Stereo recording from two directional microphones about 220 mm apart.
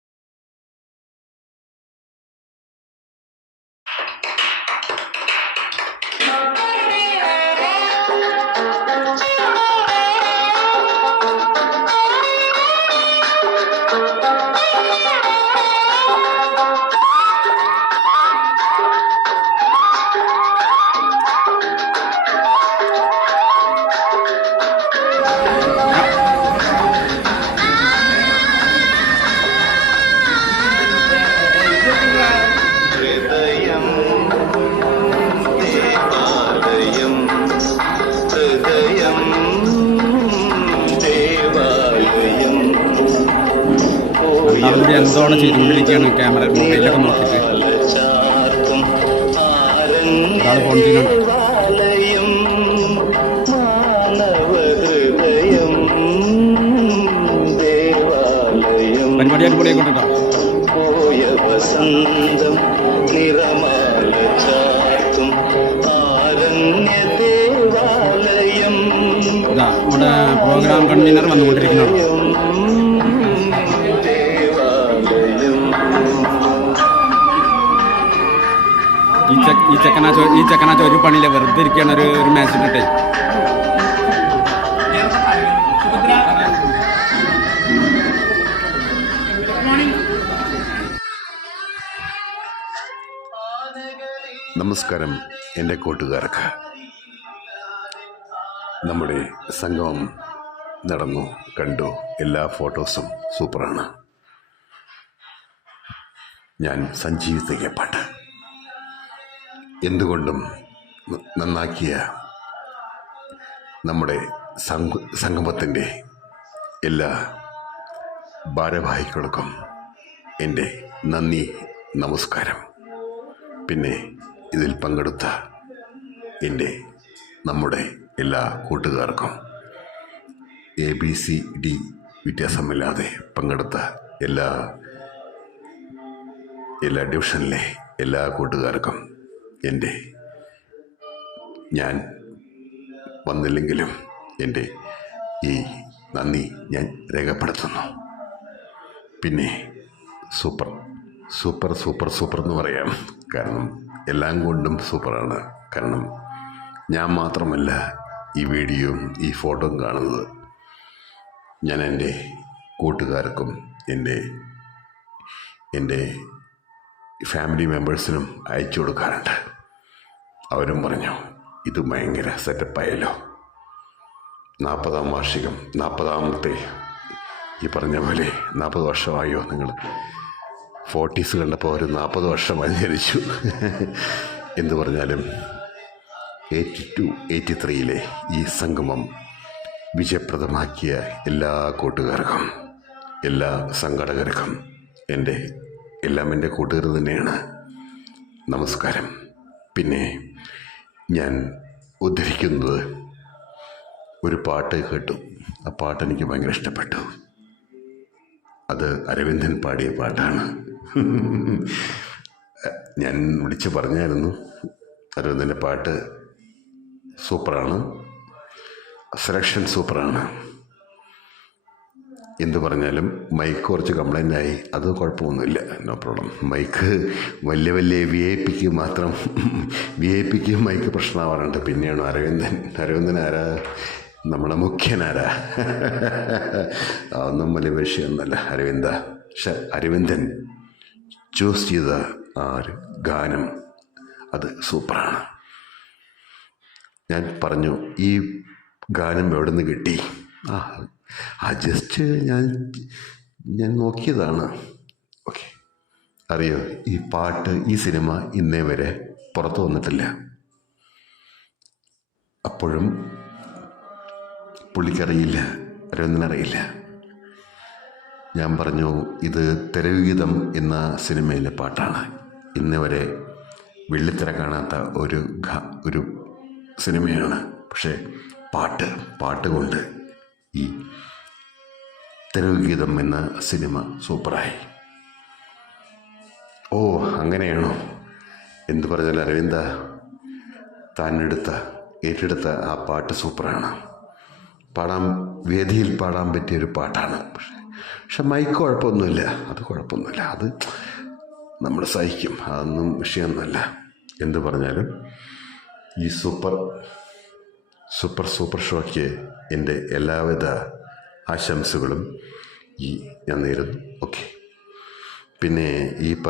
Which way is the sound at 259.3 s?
40° left (ahead or behind).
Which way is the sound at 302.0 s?
35° left (ahead or behind).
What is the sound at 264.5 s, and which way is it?
A man's voice, 30° left (ahead or behind).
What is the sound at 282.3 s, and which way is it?
Speech, 35° left (ahead or behind).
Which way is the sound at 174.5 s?
35° left (ahead or behind).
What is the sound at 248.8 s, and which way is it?
Speech, 35° left (ahead or behind).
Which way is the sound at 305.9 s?
15° left (ahead or behind).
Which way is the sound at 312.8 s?
30° left (ahead or behind).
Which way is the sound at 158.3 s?
40° left (ahead or behind).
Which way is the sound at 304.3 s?
30° left (ahead or behind).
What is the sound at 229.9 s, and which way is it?
A man's voice, 40° left (ahead or behind).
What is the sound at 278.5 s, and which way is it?
Speech, 30° left (ahead or behind).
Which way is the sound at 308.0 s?
35° left (ahead or behind).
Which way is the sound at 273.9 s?
25° left (ahead or behind).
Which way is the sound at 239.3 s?
35° left (ahead or behind).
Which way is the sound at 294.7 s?
25° left (ahead or behind).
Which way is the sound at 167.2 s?
35° left (ahead or behind).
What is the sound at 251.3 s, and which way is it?
Speech, 35° left (ahead or behind).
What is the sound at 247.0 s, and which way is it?
A man's voice, 40° left (ahead or behind).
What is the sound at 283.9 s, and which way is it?
Speech, 35° left (ahead or behind).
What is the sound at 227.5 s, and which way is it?
A man's voice, 40° left (ahead or behind).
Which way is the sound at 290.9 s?
30° left (ahead or behind).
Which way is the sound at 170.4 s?
35° left (ahead or behind).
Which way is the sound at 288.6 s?
30° left (ahead or behind).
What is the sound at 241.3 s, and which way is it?
A man's voice, 35° left (ahead or behind).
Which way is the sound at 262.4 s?
30° left (ahead or behind).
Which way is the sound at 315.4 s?
30° left (ahead or behind).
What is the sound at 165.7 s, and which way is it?
Speech, 30° left (ahead or behind).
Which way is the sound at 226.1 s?
45° left (ahead or behind).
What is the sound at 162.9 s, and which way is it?
Speech, 30° left (ahead or behind).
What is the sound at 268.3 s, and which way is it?
Speech, 35° left (ahead or behind).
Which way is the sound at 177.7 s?
35° left (ahead or behind).